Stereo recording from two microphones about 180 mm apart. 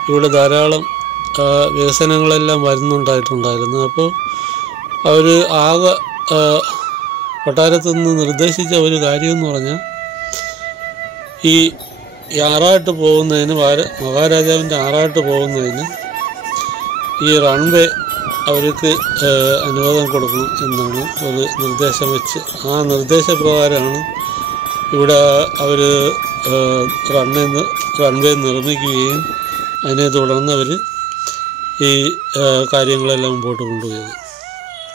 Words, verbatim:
ഇവിടെ ധാരാളം വികസനങ്ങളെല്ലാം വരുന്നുണ്ടായിട്ടുണ്ടായിരുന്നു. അപ്പോൾ അവർ ആകെ കൊട്ടാരത്തിൽ നിന്ന് നിർദ്ദേശിച്ച ഒരു കാര്യമെന്ന് പറഞ്ഞാൽ ഈ ആറാട്ട് പോകുന്നതിന് മഹാരാജാവിൻ്റെ ആറാട്ട് പോകുന്നതിന് ഈ റൺവേ അവർക്ക് അനുവാദം കൊടുക്കണം എന്നാണ് ഒരു നിർദ്ദേശം വെച്ച് ആ നിർദ്ദേശപ്രകാരമാണ് ഇവിടെ അവർ റൺവേ റൺവേ നിർമ്മിക്കുകയും അതിനെ തുടർന്ന് അവർ ഈ കാര്യങ്ങളെല്ലാം മുമ്പോട്ട് കൊണ്ടുപോയത്.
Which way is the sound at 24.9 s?
25° right (ahead or behind).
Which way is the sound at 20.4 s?
45° right (ahead or behind).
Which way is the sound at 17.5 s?
20° right (ahead or behind).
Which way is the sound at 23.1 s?
25° right (ahead or behind).